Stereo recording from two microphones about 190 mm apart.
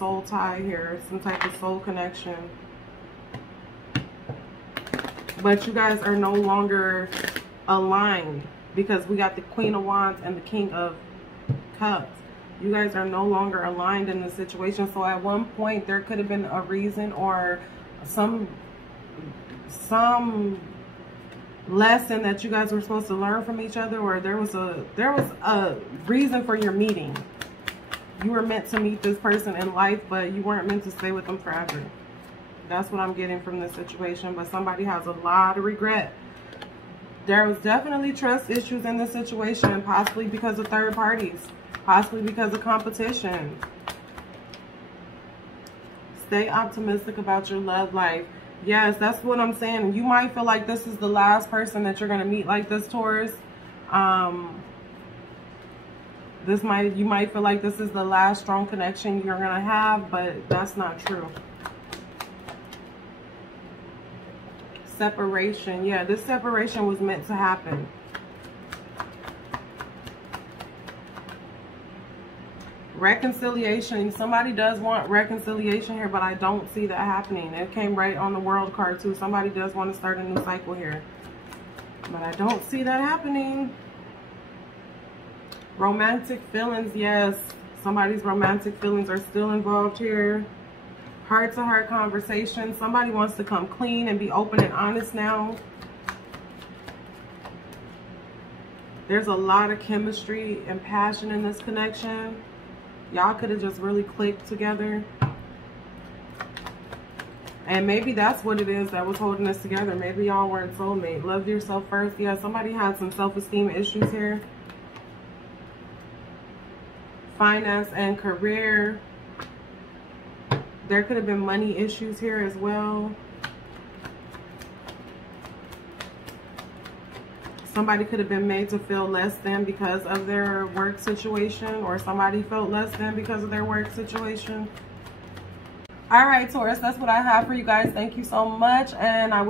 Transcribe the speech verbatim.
soul tie here, some type of soul connection. But you guys are no longer aligned because we got the Queen of Wands and the King of Cups. You guys are no longer aligned in the situation. So at one point there could have been a reason or some some lesson that you guys were supposed to learn from each other, or there was a there was a reason for your meeting. You were meant to meet this person in life, but you weren't meant to stay with them forever. That's what I'm getting from this situation. But somebody has a lot of regret. There was definitely trust issues in this situation, possibly because of third parties, possibly because of competition. Stay optimistic about your love life. Yes, that's what I'm saying. You might feel like this is the last person that you're going to meet like this, Taurus. Um, this might, you might feel like this is the last strong connection you're going to have, but that's not true. Separation. Yeah, this separation was meant to happen. Reconciliation. Somebody does want reconciliation here, but I don't see that happening. It came right on the World card too. Somebody does want to start a new cycle here, but I don't see that happening. Romantic feelings. Yes, somebody's romantic feelings are still involved here. Heart-to-heart conversation. Somebody wants to come clean and be open and honest now. There's a lot of chemistry and passion in this connection. Y'all could have just really clicked together. And maybe that's what it is that was holding us together. Maybe y'all weren't soulmate. Love yourself first. Yeah, somebody had some self-esteem issues here. Finance and career. There could have been money issues here as well. Somebody could have been made to feel less than because of their work situation, or somebody felt less than because of their work situation. All right, Taurus, that's what I have for you guys. Thank you so much, and I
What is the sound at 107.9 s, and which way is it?
Speech, 10° left (ahead or behind).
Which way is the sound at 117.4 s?
15° left (ahead or behind).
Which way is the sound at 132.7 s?
15° left (ahead or behind).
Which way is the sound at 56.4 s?
10° left (ahead or behind).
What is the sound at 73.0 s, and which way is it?
A woman's voice, 15° left (ahead or behind).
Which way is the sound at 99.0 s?
10° left (ahead or behind).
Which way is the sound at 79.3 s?
10° left (ahead or behind).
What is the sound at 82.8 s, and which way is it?
A woman's voice, 10° left (ahead or behind).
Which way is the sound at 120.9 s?
10° left (ahead or behind).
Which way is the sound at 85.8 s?
15° left (ahead or behind).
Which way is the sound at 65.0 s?
15° left (ahead or behind).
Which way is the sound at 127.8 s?
10° left (ahead or behind).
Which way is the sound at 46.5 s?
10° left (ahead or behind).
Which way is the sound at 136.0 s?
15° left (ahead or behind).